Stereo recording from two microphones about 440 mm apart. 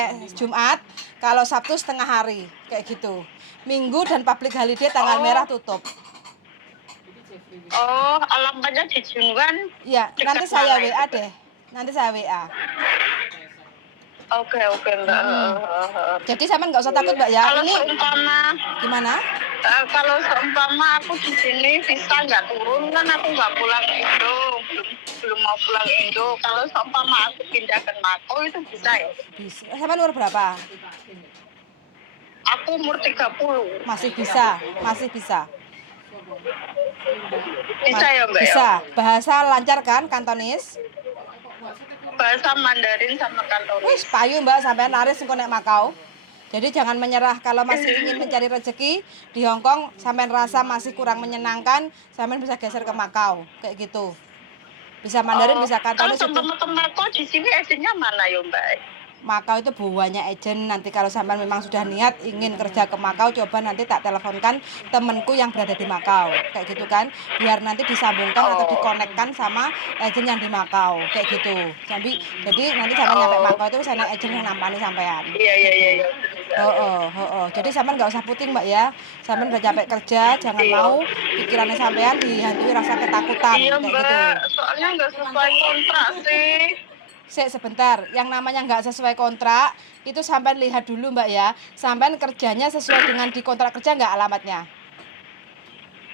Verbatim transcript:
Jumat, kalau Sabtu setengah hari, kayak gitu. Minggu dan public holiday tanggal oh. merah tutup. Oh, alamatnya di Junwan. Iya, nanti saya W A deh. Nanti saya W A. Oke, oke, Mbak. Hmm. Jadi sama nggak usah takut, Mbak ya. Kalau ini seumpama gimana? Uh, kalau seumpama aku di sini bisa nggak turun, kan aku nggak pulang Indo, belum belum mau pulang Indo. Kalau seumpama aku pindah ke Mako itu bisa ya? Bisa. Sama umur berapa? Aku umur tiga puluh. Masih bisa, masih bisa. Bisa ya, Mbak? Bisa. Bahasa lancar kan, Kantonis? Bahasa Mandarin sama Kantonis. Wih, payu Mbak, sampai laris engko nek Makau. Jadi jangan menyerah kalau masih ingin mencari rezeki di Hong Kong, sampai rasa masih kurang menyenangkan, sampai bisa geser ke Makau, kayak gitu. Bisa Mandarin, oh, bisa Kantonis. Kalau teman-teman Makau di sini agennya mana ya, Mbak? Makau itu banyak agent. Nanti kalau sampai memang sudah niat ingin kerja ke Makau, coba nanti tak teleponkan temenku yang berada di Makau, kayak gitu kan, biar nanti disambungkan oh. atau dikonekkan sama agent yang di Makau, kayak gitu. Jadi, jadi nanti sampai oh. nyampe Makau itu saya naik agent yang nampani sampean. Iya iya iya. iya. Oh, oh, oh, oh. Jadi sampean nggak usah puting Mbak ya. Sampean udah capek kerja, jangan iya. mau pikirannya sampean dihantui rasa ketakutan, iya, kayak Mbak. Gitu. Soalnya nggak sesuai kontrak sih. Sek sebentar, yang namanya nggak sesuai kontrak itu sampean lihat dulu Mbak ya. Sampean kerjanya sesuai dengan di kontrak kerja nggak alamatnya?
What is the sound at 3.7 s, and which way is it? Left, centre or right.
A woman's voice, right.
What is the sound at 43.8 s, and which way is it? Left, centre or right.
A woman's voice, right.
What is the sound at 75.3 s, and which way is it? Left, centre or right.
Speech, left.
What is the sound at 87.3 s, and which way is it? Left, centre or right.
A woman's voice, right.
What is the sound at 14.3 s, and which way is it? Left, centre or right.
Speech, left.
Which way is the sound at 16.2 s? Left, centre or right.
Right.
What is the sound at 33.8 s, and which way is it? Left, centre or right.
A man's voice, right.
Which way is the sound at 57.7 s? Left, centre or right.
Left.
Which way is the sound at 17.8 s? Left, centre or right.
Left.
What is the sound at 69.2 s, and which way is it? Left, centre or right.
Speech, right.